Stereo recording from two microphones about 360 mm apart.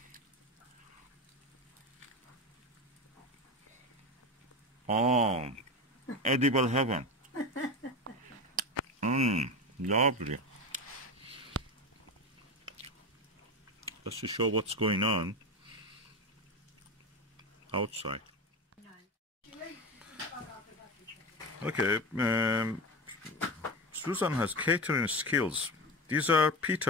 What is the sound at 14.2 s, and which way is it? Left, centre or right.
Speech, centre.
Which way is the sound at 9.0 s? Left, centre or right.
Centre.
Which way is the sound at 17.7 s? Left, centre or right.
Centre.